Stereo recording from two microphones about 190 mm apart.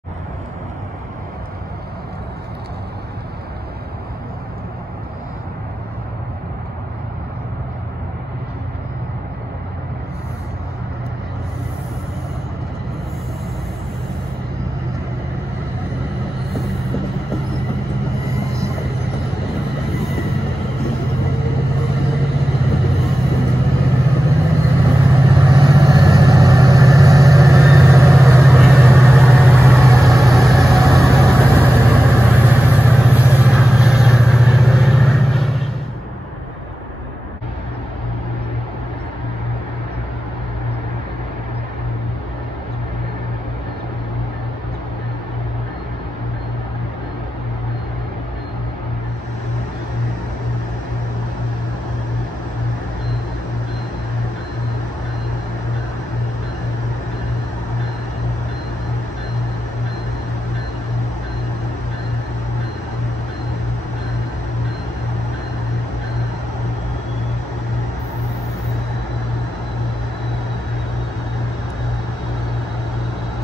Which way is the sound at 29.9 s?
15° right (ahead or behind).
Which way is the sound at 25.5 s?
20° right (ahead or behind).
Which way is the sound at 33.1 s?
5° right (ahead or behind).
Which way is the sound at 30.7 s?
15° right (ahead or behind).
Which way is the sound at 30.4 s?
Centre (ahead or behind).